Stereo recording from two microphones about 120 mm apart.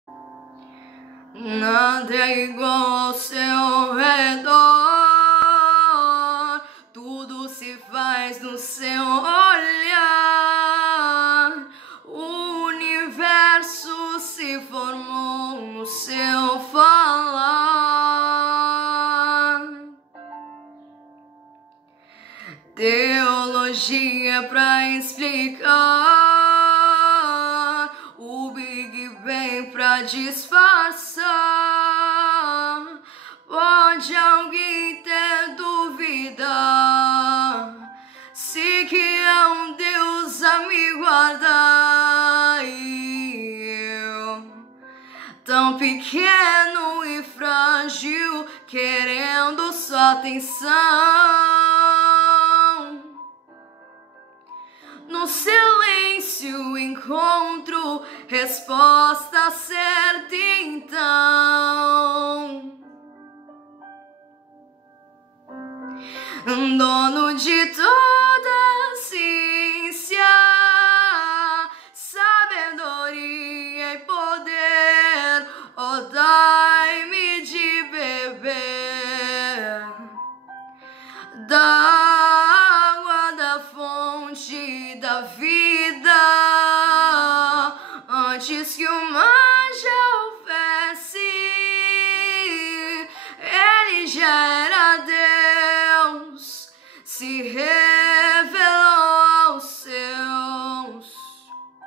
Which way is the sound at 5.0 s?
50° left (ahead or behind).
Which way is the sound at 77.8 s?
55° left (ahead or behind).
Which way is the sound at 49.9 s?
55° left (ahead or behind).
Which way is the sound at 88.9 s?
55° left (ahead or behind).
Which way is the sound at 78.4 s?
55° left (ahead or behind).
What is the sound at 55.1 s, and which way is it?
Female singing, 55° left (ahead or behind).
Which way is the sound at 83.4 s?
55° left (ahead or behind).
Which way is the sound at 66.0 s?
55° left (ahead or behind).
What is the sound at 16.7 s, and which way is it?
Female singing, 55° left (ahead or behind).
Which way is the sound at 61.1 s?
55° left (ahead or behind).